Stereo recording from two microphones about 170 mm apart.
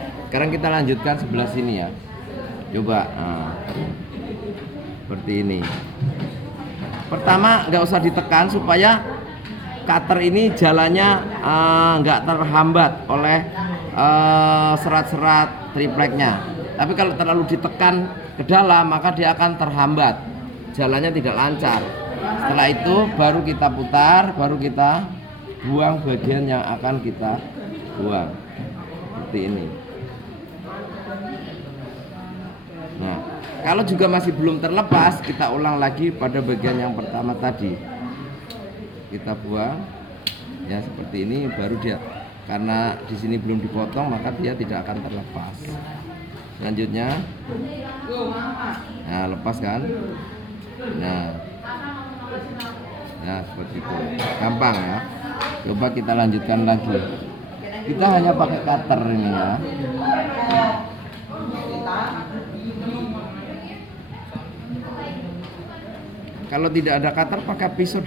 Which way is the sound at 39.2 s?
60° right (ahead or behind).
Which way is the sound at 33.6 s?
55° right (ahead or behind).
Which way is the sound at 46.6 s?
55° right (ahead or behind).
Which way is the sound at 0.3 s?
55° right (ahead or behind).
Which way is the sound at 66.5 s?
55° right (ahead or behind).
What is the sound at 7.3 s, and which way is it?
A man's voice, 50° right (ahead or behind).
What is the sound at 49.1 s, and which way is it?
Speech, 60° right (ahead or behind).